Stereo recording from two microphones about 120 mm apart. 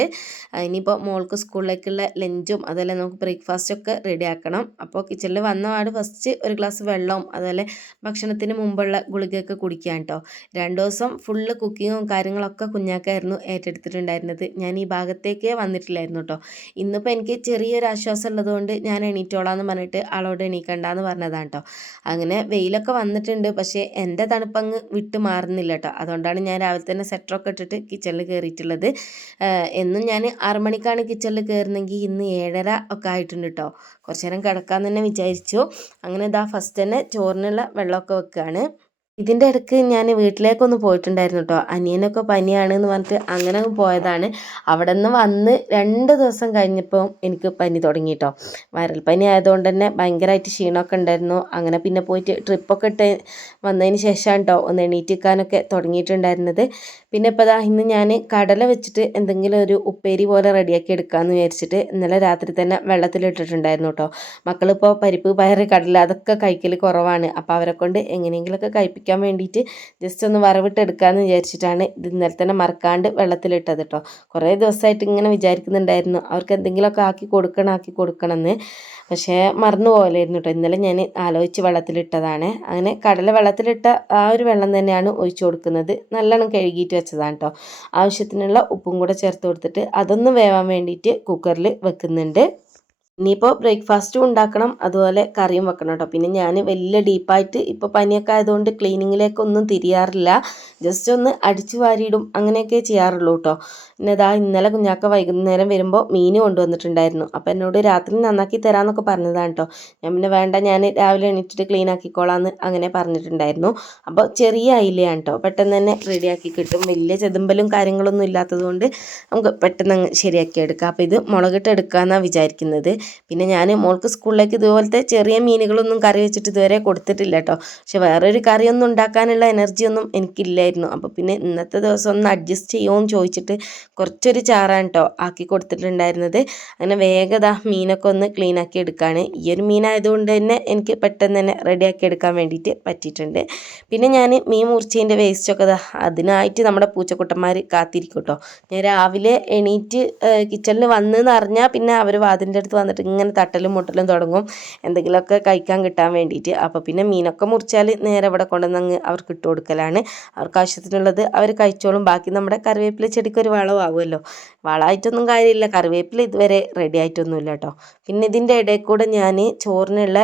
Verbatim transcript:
ഇനിയിപ്പോൾ മോൾക്ക് സ്കൂളിലേക്കുള്ള ലഞ്ചും അതുപോലെ നമുക്ക് ബ്രേക്ക്ഫാസ്റ്റൊക്കെ റെഡി ആക്കണം. അപ്പോൾ കിച്ചണിൽ വന്ന പാട് ഫസ്റ്റ് ഒരു ഗ്ലാസ് വെള്ളവും അതുപോലെ ഭക്ഷണത്തിന് മുമ്പുള്ള ഗുളികയൊക്കെ കുടിക്കാൻ കേട്ടോ. രണ്ട് ദിവസം ഫുള്ള് കുക്കിങ്ങും കാര്യങ്ങളൊക്കെ കുഞ്ഞാക്കായിരുന്നു ഏറ്റെടുത്തിട്ടുണ്ടായിരുന്നത്. ഞാൻ ഈ ഭാഗത്തേക്കേ വന്നിട്ടില്ലായിരുന്നു കേട്ടോ. ഇന്നിപ്പോൾ എനിക്ക് ചെറിയൊരു ആശ്വാസം ഉള്ളതുകൊണ്ട് ഞാൻ എണീറ്റോളാന്ന് പറഞ്ഞിട്ട് ആളോട് എണീക്കണ്ടെന്ന് പറഞ്ഞതാണ് കേട്ടോ. അങ്ങനെ വെയിലൊക്കെ വന്നിട്ടുണ്ട്, പക്ഷേ എൻ്റെ തണുപ്പങ്ങ് വിട്ട് മാറുന്നില്ല കേട്ടോ. അതുകൊണ്ടാണ് ഞാൻ രാവിലെ തന്നെ സെറ്ററൊക്കെ ഇട്ടിട്ട് കിച്ചണിൽ കയറിയിട്ടുള്ളത്. എന്നും ഞാൻ ആറ് മണിക്കാണ് കിച്ചണിൽ കയറുന്നെങ്കിൽ ഇന്ന് ഏഴര ഒക്കെ ആയിട്ടുണ്ട് കേട്ടോ. കുറച്ച് നേരം കിടക്കാൻ തന്നെ വിചാരിച്ചു. അങ്ങനെ ഇതാ ഫസ്റ്റ് തന്നെ ചോറിനുള്ള വെള്ളമൊക്കെ വെക്കുകയാണ്. ഇതിൻ്റെ ഇടയ്ക്ക് ഞാൻ വീട്ടിലേക്കൊന്ന് പോയിട്ടുണ്ടായിരുന്നു കേട്ടോ. അനിയനൊക്കെ പനിയാണെന്ന് പറഞ്ഞിട്ട് അങ്ങനെ പോയതാണ്. അവിടെ നിന്ന് വന്ന് രണ്ട് ദിവസം കഴിഞ്ഞപ്പോൾ എനിക്ക് പനി തുടങ്ങി കേട്ടോ. വൈറൽ പനി ആയതുകൊണ്ട് തന്നെ ഭയങ്കരമായിട്ട് ക്ഷീണമൊക്കെ ഉണ്ടായിരുന്നു. അങ്ങനെ പിന്നെ പോയിട്ട് ട്രിപ്പൊക്കെ ഇട്ട് വന്നതിന് ശേഷമാണ് കേട്ടോ ഒന്ന് എണീറ്റിക്കാനൊക്കെ തുടങ്ങിയിട്ടുണ്ടായിരുന്നത്. പിന്നെ ഇപ്പോൾ ദാ ഇന്ന് ഞാൻ കടല വെച്ചിട്ട് എന്തെങ്കിലും ഒരു ഉപ്പേരി പോലെ റെഡിയാക്കി എടുക്കാമെന്ന് വിചാരിച്ചിട്ട് ഇന്നലെ രാത്രി തന്നെ വെള്ളത്തിലിട്ടിട്ടുണ്ടായിരുന്നു കേട്ടോ. മക്കളിപ്പോൾ പരിപ്പ് പയറ് കടല അതൊക്കെ കഴിക്കൽ കുറവാണ്. അപ്പോൾ അവരെ കൊണ്ട് എങ്ങനെയെങ്കിലുമൊക്കെ കഴിപ്പിക്കാൻ വേണ്ടിയിട്ട് ജസ്റ്റ് ഒന്ന് വറവിട്ട് എടുക്കാമെന്ന് വിചാരിച്ചിട്ടാണ് ഇത് ഇന്നലെ തന്നെ മറക്കാണ്ട് വെള്ളത്തിലിട്ടത് കേട്ടോ. കുറേ ദിവസമായിട്ട് ഇങ്ങനെ വിചാരിക്കുന്നുണ്ടായിരുന്നു അവർക്ക് എന്തെങ്കിലുമൊക്കെ ആക്കി കൊടുക്കണം ആക്കി കൊടുക്കണം എന്ന്, പക്ഷേ മറന്നു പോകലായിരുന്നു കേട്ടോ. ഇന്നലെ ഞാൻ ആലോചിച്ച് വെള്ളത്തിലിട്ടതാണ്. അങ്ങനെ കടല വെള്ളത്തിലിട്ട ആ ഒരു വെള്ളം തന്നെയാണ് ഒഴിച്ചു കൊടുക്കുന്നത്. നല്ലോണം കഴുകിയിട്ട് വെച്ചതാണ് കേട്ടോ. ആവശ്യത്തിനുള്ള ഉപ്പും കൂടെ ചേർത്ത് കൊടുത്തിട്ട് അതൊന്ന് വേവാൻ വേണ്ടിയിട്ട് കുക്കറിൽ വെക്കുന്നുണ്ട്. ഇനിയിപ്പോൾ ബ്രേക്ക്ഫാസ്റ്റും ഉണ്ടാക്കണം, അതുപോലെ കറിയും വെക്കണം കേട്ടോ. പിന്നെ ഞാൻ വലിയ ഡീപ്പായിട്ട് ഇപ്പോൾ പനിയൊക്കെ ആയതുകൊണ്ട് ക്ലീനിങ്ങിലേക്കൊന്നും തിരിയാറില്ല. ജസ്റ്റ് ഒന്ന് അടിച്ചു വാരിയിടും അങ്ങനെയൊക്കെ ചെയ്യാറുള്ളൂ കേട്ടോ. പിന്നെ ഇതാ ഇന്നലെ കുഞ്ഞാക്ക വൈകുന്നേരം വരുമ്പോൾ മീൻ കൊണ്ടുവന്നിട്ടുണ്ടായിരുന്നു. അപ്പോൾ എന്നോട് രാത്രി നന്നാക്കി തരാമെന്നൊക്കെ പറഞ്ഞതാണ് കേട്ടോ. ഞാൻ പിന്നെ വേണ്ട ഞാൻ രാവിലെ എണീറ്റിട്ട് ക്ലീൻ ആക്കിക്കോളാമെന്ന് അങ്ങനെ പറഞ്ഞിട്ടുണ്ടായിരുന്നു. അപ്പോൾ ചെറിയ അയിലയാണ് കേട്ടോ, പെട്ടെന്ന് തന്നെ റെഡിയാക്കി കിട്ടും. വലിയ ചെതുമ്പലും കാര്യങ്ങളൊന്നും ഇല്ലാത്തതുകൊണ്ട് നമുക്ക് പെട്ടെന്ന് അങ്ങ് ശരിയാക്കി എടുക്കാം. അപ്പോൾ ഇത് മുളകിട്ട് എടുക്കാമെന്നാണ് വിചാരിക്കുന്നത്. പിന്നെ ഞാൻ മോൾക്ക് സ്കൂളിലേക്ക് ഇതുപോലത്തെ ചെറിയ മീനുകളൊന്നും കറി വെച്ചിട്ട് ഇതുവരെ കൊടുത്തിട്ടില്ല കേട്ടോ. പക്ഷെ വേറൊരു കറിയൊന്നും ഉണ്ടാക്കാനുള്ള എനർജിയൊന്നും എനിക്കില്ലായിരുന്നു. അപ്പോൾ പിന്നെ ഇന്നത്തെ ദിവസം ഒന്ന് അഡ്ജസ്റ്റ് ചെയ്യുമോയെന്ന് ചോദിച്ചിട്ട് കുറച്ചൊരു ചാറാണ് കേട്ടോ ആക്കി കൊടുത്തിട്ടുണ്ടായിരുന്നത്. അങ്ങനെ വേഗത മീനൊക്കെ ഒന്ന് ക്ലീൻ ആക്കി എടുക്കുകയാണ്. ഈ ഒരു മീനായതുകൊണ്ട് തന്നെ എനിക്ക് പെട്ടെന്ന് തന്നെ റെഡിയാക്കി എടുക്കാൻ വേണ്ടിയിട്ട് പറ്റിയിട്ടുണ്ട്. പിന്നെ ഞാൻ മീൻ മുറിച്ചതിൻ്റെ വേസ്റ്റൊക്കെ അതിനായിട്ട് നമ്മുടെ പൂച്ചക്കുട്ടന്മാർ കാത്തിരിക്കും കേട്ടോ. ഞാൻ രാവിലെ എണീറ്റ് കിച്ചണിൽ വന്നെന്ന് അറിഞ്ഞാൽ പിന്നെ അവർ വാതിൻ്റെ അടുത്ത് വന്നിട്ട് ഇങ്ങനെ തട്ടലും മുട്ടലും തുടങ്ങും എന്തെങ്കിലുമൊക്കെ കഴിക്കാൻ കിട്ടാൻ വേണ്ടിയിട്ട്. അപ്പോൾ പിന്നെ മീനൊക്കെ മുറിച്ചാൽ നേരെ ഇവിടെ കൊണ്ടുവന്നങ്ങ് അവർക്ക് ഇട്ട് കൊടുക്കലാണ്. അവർക്ക് ആവശ്യത്തിനുള്ളത് അവർ കഴിച്ചോളും. ബാക്കി നമ്മുടെ കറിവേപ്പില ചെടിക്കൊരു വളമാവുമല്ലോ. വളമായിട്ടൊന്നും കാര്യമില്ല, കറിവേപ്പില ഇതുവരെ റെഡി ആയിട്ടൊന്നുമില്ല കേട്ടോ. പിന്നെ ഇതിൻ്റെ ഇടയിൽ കൂടെ ഞാൻ ചോറിനുള്ള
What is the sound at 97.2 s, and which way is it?
Speech, 5° left (ahead or behind).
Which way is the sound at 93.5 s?
Centre (ahead or behind).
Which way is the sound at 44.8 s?
25° left (ahead or behind).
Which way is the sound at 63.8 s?
10° left (ahead or behind).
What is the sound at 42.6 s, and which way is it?
Speech, 10° right (ahead or behind).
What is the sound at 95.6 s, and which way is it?
Speech, 15° left (ahead or behind).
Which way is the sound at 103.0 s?
5° left (ahead or behind).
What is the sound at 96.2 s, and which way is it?
Speech, centre (ahead or behind).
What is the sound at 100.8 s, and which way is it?
A woman's voice, 65° left (ahead or behind).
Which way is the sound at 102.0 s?
10° left (ahead or behind).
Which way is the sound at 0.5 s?
25° right (ahead or behind).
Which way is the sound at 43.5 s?
10° left (ahead or behind).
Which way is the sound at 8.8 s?
20° right (ahead or behind).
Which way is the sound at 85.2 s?
10° left (ahead or behind).